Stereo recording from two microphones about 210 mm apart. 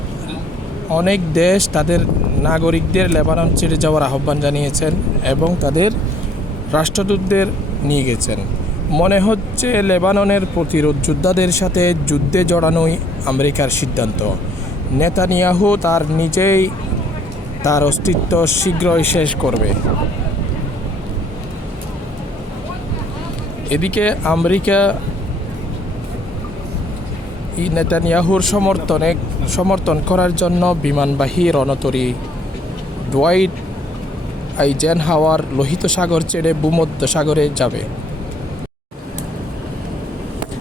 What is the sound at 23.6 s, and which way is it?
Speech, 5° left (ahead or behind).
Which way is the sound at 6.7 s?
Centre (ahead or behind).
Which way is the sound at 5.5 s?
15° right (ahead or behind).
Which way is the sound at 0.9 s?
10° right (ahead or behind).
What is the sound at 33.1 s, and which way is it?
Speech, 5° left (ahead or behind).